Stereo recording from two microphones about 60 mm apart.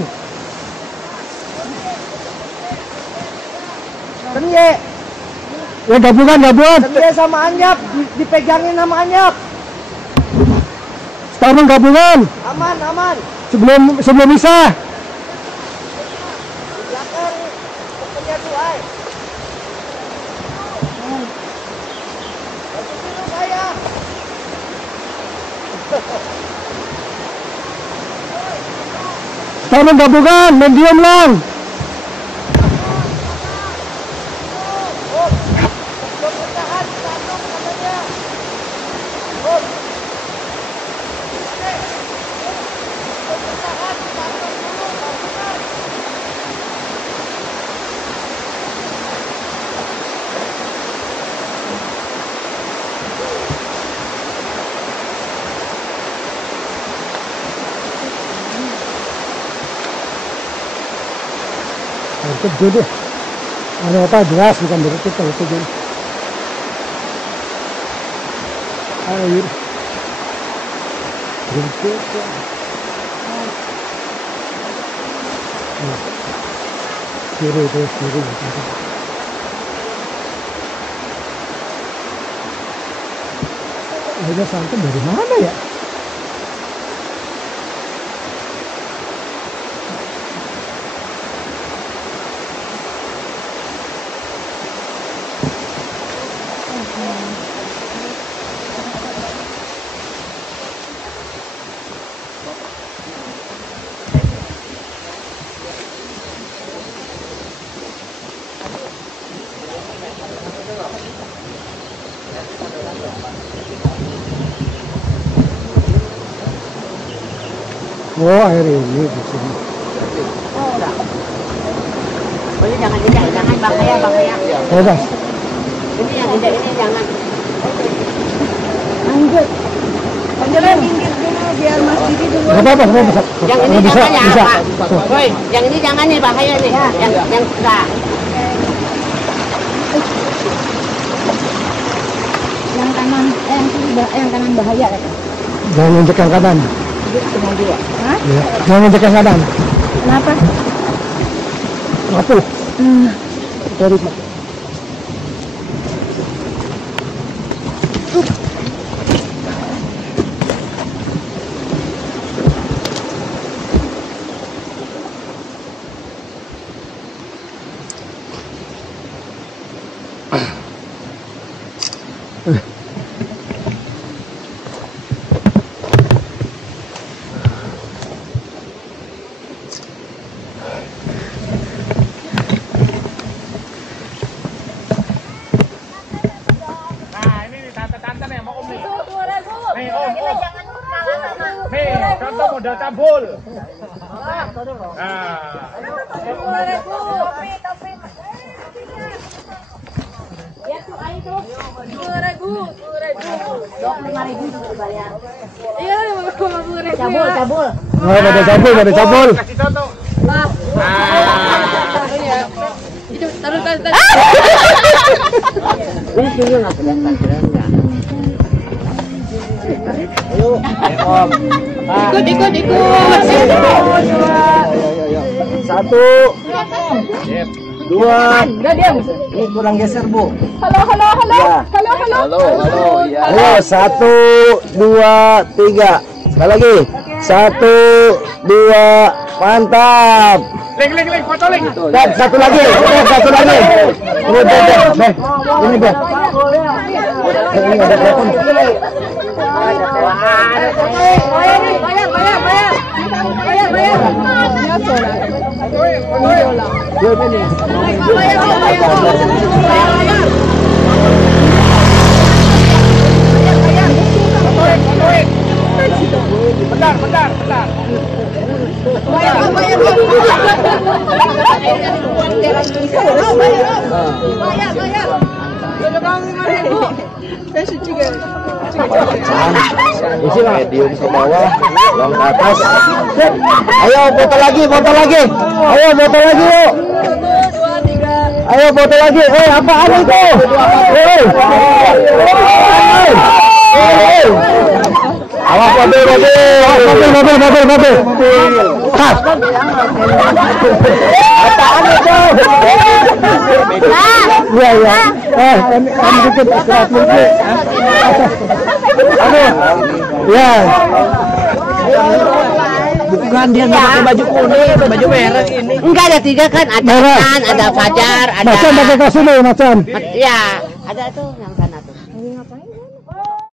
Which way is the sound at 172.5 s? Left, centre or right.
Centre.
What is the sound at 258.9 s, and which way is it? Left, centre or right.
Speech, centre.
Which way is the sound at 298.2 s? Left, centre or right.
Centre.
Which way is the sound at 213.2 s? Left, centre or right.
Centre.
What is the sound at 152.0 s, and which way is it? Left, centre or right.
Speech, centre.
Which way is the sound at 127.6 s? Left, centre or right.
Centre.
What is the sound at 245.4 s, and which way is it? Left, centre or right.
Speech, left.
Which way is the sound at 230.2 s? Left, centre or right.
Centre.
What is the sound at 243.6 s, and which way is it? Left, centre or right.
Speech, centre.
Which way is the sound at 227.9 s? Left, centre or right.
Centre.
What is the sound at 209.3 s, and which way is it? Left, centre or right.
Speech, right.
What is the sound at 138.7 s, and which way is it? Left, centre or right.
Stream, centre.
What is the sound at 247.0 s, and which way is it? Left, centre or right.
Speech, left.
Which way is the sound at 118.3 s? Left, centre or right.
Centre.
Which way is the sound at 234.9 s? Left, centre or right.
Right.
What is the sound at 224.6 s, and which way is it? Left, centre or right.
Music, centre.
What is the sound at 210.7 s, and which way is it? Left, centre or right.
Sheep, centre.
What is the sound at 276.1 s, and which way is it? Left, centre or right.
Speech, centre.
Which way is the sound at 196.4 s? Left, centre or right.
Right.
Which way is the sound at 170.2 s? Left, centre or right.
Centre.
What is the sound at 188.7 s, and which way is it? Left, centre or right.
Chatter, right.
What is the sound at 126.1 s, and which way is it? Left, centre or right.
Speech, left.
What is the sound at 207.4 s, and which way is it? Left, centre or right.
A man's voice, centre.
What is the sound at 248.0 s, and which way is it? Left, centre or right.
A man's voice, centre.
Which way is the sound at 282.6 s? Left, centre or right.
Left.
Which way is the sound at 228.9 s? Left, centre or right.
Centre.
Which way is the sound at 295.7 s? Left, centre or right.
Centre.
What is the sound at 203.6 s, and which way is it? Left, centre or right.
Speech, right.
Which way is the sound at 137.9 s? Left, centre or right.
Centre.